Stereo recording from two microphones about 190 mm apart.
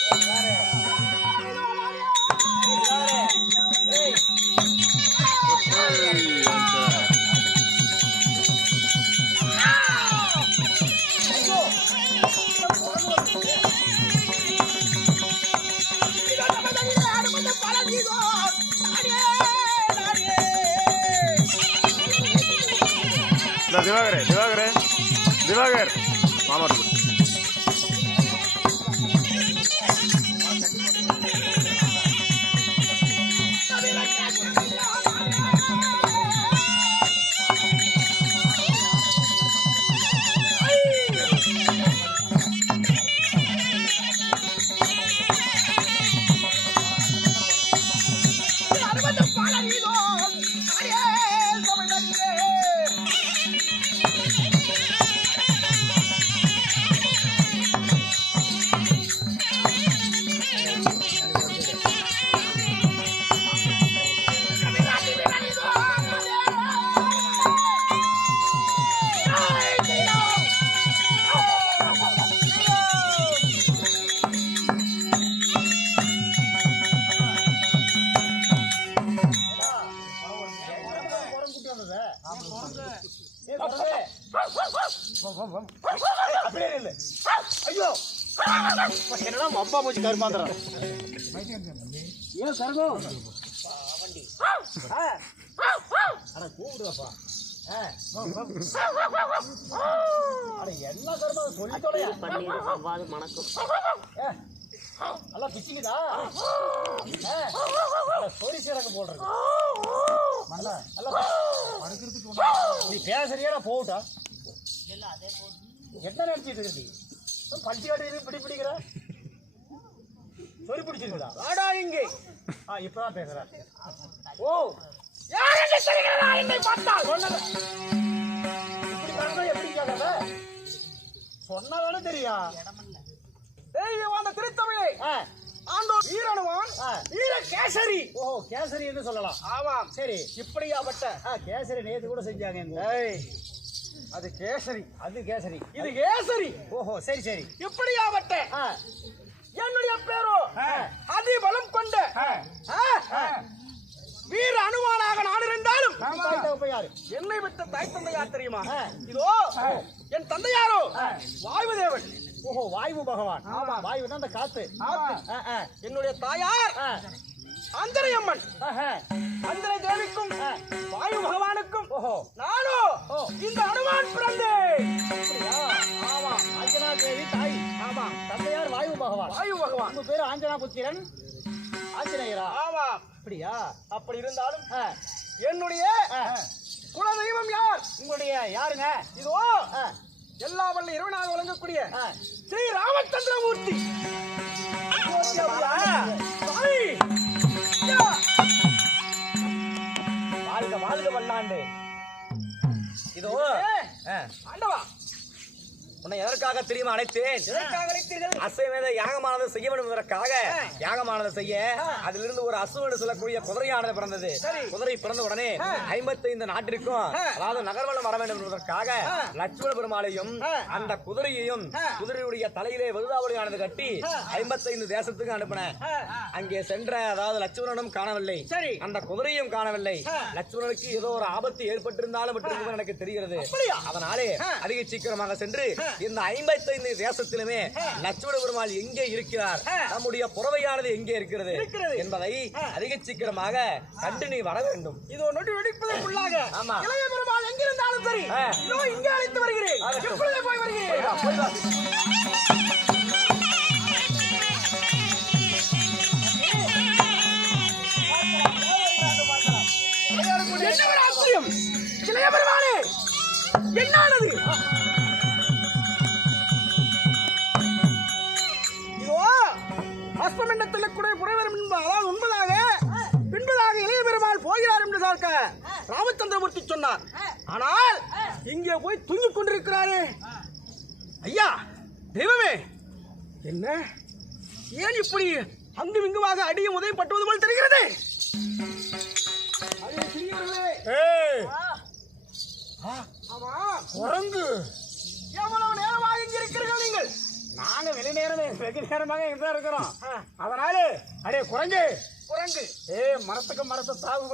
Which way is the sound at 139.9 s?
15° left (ahead or behind).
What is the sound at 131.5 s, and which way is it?
Speech, 15° left (ahead or behind).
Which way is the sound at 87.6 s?
15° left (ahead or behind).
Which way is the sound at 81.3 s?
50° left (ahead or behind).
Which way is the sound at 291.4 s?
10° right (ahead or behind).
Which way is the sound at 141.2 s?
15° left (ahead or behind).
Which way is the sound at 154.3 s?
5° left (ahead or behind).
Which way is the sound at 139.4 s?
Centre (ahead or behind).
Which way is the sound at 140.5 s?
Centre (ahead or behind).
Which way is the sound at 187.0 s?
Centre (ahead or behind).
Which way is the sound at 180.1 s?
5° left (ahead or behind).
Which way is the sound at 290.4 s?
20° right (ahead or behind).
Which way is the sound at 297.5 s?
10° left (ahead or behind).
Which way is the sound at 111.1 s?
Centre (ahead or behind).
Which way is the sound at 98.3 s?
5° right (ahead or behind).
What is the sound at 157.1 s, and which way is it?
Speech, 5° right (ahead or behind).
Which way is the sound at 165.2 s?
10° left (ahead or behind).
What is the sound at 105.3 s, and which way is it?
Speech, 20° left (ahead or behind).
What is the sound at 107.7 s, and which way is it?
Speech, 15° right (ahead or behind).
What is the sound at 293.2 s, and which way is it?
Cricket, 20° right (ahead or behind).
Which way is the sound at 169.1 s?
5° right (ahead or behind).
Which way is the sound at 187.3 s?
10° left (ahead or behind).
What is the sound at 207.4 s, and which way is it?
Speech, 10° left (ahead or behind).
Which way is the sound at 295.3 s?
5° right (ahead or behind).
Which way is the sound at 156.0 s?
15° right (ahead or behind).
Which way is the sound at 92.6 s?
25° left (ahead or behind).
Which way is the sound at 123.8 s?
20° right (ahead or behind).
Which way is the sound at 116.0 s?
15° left (ahead or behind).